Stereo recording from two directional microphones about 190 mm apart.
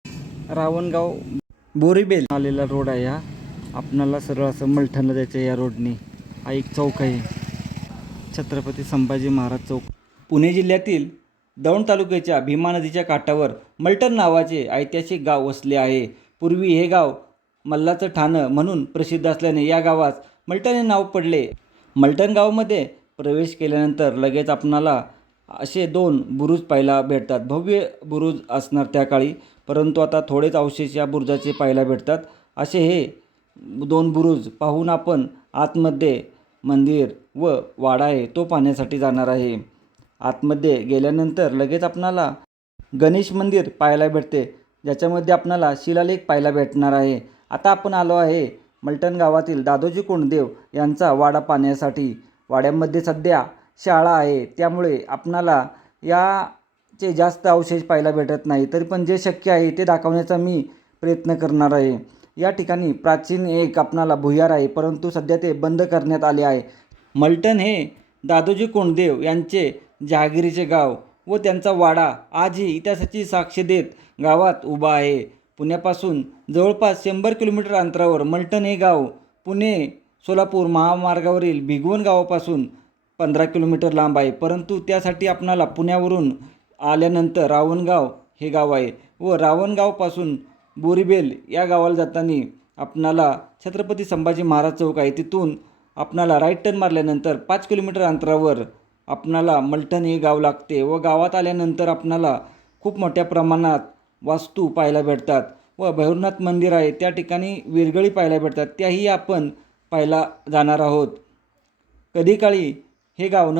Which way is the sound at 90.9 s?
35° right (ahead or behind).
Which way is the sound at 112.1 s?
30° right (ahead or behind).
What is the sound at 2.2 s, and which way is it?
Speech, centre (ahead or behind).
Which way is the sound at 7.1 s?
45° right (ahead or behind).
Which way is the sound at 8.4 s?
Centre (ahead or behind).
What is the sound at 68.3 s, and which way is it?
A man's voice, 35° right (ahead or behind).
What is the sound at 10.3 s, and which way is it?
A man's voice, 40° right (ahead or behind).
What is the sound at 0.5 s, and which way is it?
Speech, centre (ahead or behind).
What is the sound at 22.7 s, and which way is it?
Speech, 30° right (ahead or behind).